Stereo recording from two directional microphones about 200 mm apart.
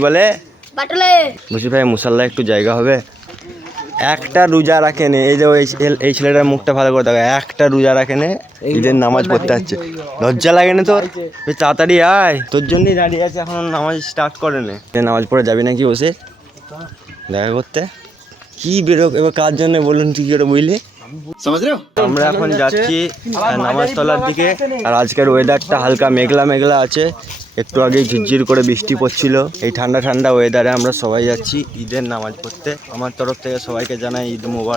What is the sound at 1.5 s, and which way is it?
Speech, 10° right (ahead or behind).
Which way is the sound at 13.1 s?
20° left (ahead or behind).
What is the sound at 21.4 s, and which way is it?
Speech, centre (ahead or behind).